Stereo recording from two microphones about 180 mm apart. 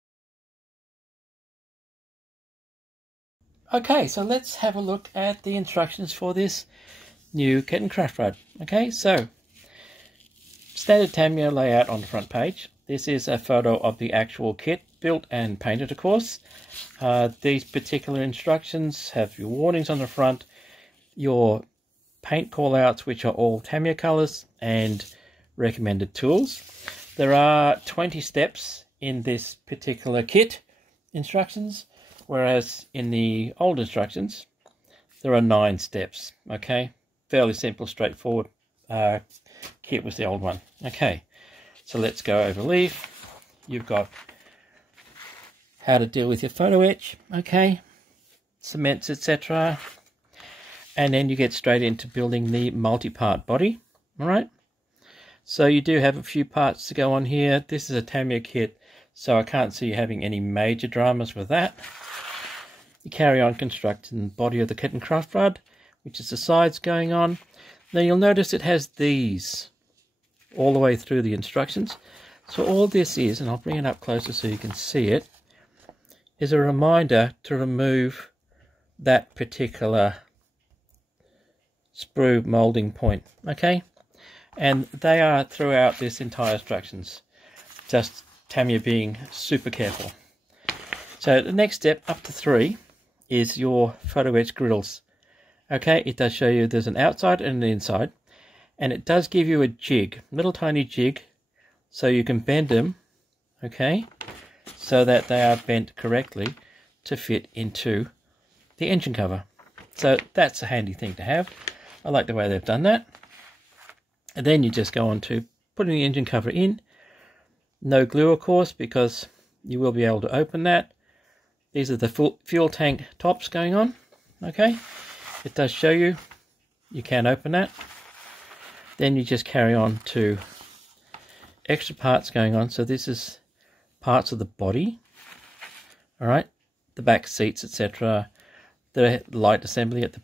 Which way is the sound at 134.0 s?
Centre (ahead or behind).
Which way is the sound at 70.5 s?
Centre (ahead or behind).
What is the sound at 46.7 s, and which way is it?
Speech, 45° right (ahead or behind).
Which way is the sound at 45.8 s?
20° right (ahead or behind).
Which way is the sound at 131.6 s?
Centre (ahead or behind).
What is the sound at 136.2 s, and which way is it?
Speech, centre (ahead or behind).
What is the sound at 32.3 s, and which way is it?
Speech, 10° right (ahead or behind).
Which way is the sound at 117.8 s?
Centre (ahead or behind).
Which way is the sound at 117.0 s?
5° right (ahead or behind).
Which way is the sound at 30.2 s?
35° right (ahead or behind).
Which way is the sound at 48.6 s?
15° right (ahead or behind).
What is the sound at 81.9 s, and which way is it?
Speech, centre (ahead or behind).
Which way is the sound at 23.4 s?
Centre (ahead or behind).